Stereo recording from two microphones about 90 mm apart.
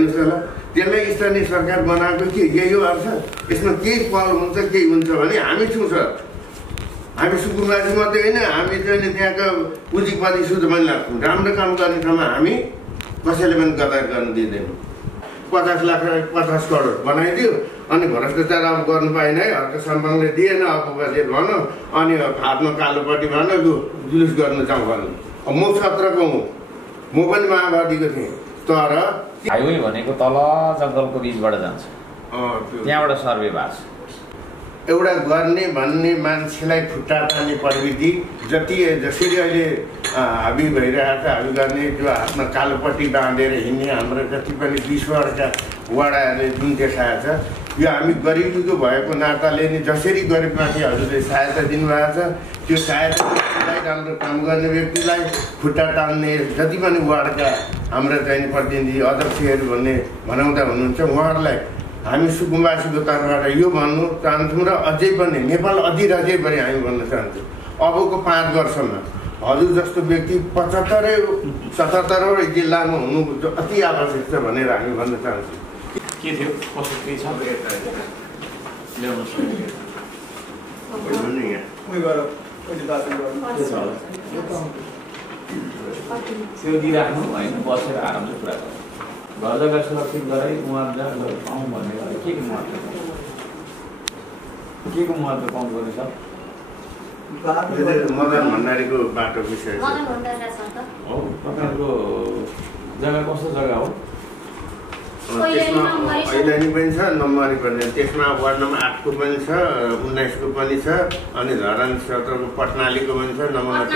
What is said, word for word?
त्यसलाई स्थानीय सरकार बनाएको के यही हो अर्थ यसमा केही पहल हुन्छ केही हुन्छ भने हामी छौँ सर हामी सुकुम्बासी मात्रै होइन हामी चाहिँ त्यहाँको पुँजीपति सुध पनि लाग्छौँ राम्रो काम गर्ने ठाउँमा हामी कसैले पनि गदार गर्न दिँदैनौँ पचास लाख पचास करोड बनाइदियो अनि भ्रष्टाचार अब गर्नु पाएन है हर्क सम्पङ्गले दिएन अब बजेट भनौँ अनि हातमा कालोपट्टि भनौँ लु जुलुस गर्नु जाउँ भन्नु अब म छत्रको हुँ म पनि माओवादीको थिएँ तर हाइवे भनेको तल जङ्गलको बिचबाट जान्छ त्यहाँबाट सर्वे भएको छ एउटा गर्ने भन्ने मान्छेलाई खुट्टा तान्ने प्रविधि जति जसरी अहिले हाबी भइरहेको छ हाबी गर्ने त्यो हातमा कालोपट्टि बाँधेर हिँड्ने हाम्रो जति पनि बिसवटा वडाहरूले जुन देखाएको छ यो हामी गरिबीको भएको नाताले नि जसरी गरिबमाथि हजुरले सहायता दिनुभएको छ त्यो सहायता व्यक्तिलाई राम्रो काम गर्ने व्यक्तिलाई खुट्टा टाल्ने जति पनि वार्डका हाम्रा चाहिँ प्रतिनिधि अध्यक्षहरू भन्ने भनाउँदा हुनुहुन्छ उहाँहरूलाई हामी सुकुम्बासीको तर्फबाट यो भन्नु चाहन्छौँ र अझै पनि नेपाल अधिराज्य पनि हामी भन्न चाहन्छौँ अबको पाँच वर्षमा हजुर जस्तो व्यक्ति पचहत्तरै सतहत्तरवटै जिल्लामा हुनु अति आवश्यक छ भनेर हामी भन्न चाहन्छौँ के थियो कसो के छ त्यो दिइराख्नु होइन बसेर आरामले कुरा गर्नु घर जग्गा सुरक्षित गराइ मुआवजा पाउँ भन्ने के को महत्त्व के को महत्त्व पाउनु पर्ने छ मदन भण्डारीको बाटो विषय हो तपाईँहरूको जग्गा कस्तो जग्गा हो त्यसमा ऐलानी पनि छ नम्बरी पनि त्यसमा वार्ड नम्बर आठको पनि छ उन्नाइसको पनि छ अनि धरान क्षेत्रको पटनालीको पनि छ नम्बर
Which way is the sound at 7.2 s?
5° left (ahead or behind).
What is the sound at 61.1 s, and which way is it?
A man's voice, 10° right (ahead or behind).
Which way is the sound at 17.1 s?
15° left (ahead or behind).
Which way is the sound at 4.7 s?
10° left (ahead or behind).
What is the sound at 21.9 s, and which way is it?
A man's voice, 10° left (ahead or behind).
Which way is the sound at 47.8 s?
5° right (ahead or behind).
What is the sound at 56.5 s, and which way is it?
A man's voice, 15° right (ahead or behind).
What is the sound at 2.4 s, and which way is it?
A man's voice, 10° left (ahead or behind).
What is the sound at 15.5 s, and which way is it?
A man's voice, 10° left (ahead or behind).